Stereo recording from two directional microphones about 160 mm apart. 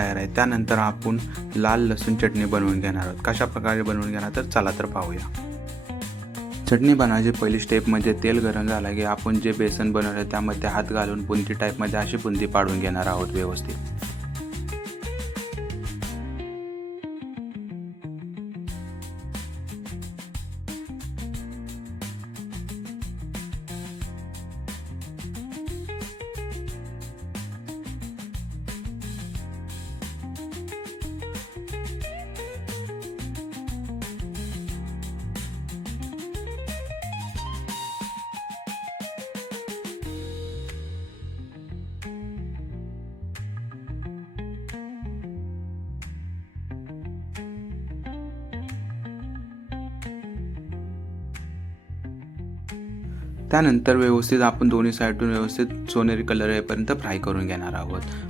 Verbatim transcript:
तयार आहे. त्यानंतर आपण लाल लसूण चटणी बनवून घेणार आहोत. कशा प्रकारे बनवून घेणार तर चला तर पाहूया. चटणी बनवायची पहिली स्टेप म्हणजे तेल गरम झालं की आपण जे बेसन बनवलं त्यामध्ये हात घालून बुंदी टाईपमध्ये अशी बुंदी पाडून घेणार आहोत व्यवस्थित. त्यानंतर व्यवस्थित आपण दोन्ही साईडून व्यवस्थित सोनेरी कलर येईपर्यंत फ्राय करून घेणार आहोत.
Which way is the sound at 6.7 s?
25° right (ahead or behind).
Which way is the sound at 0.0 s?
15° right (ahead or behind).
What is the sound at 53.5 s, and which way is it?
Speech, 15° right (ahead or behind).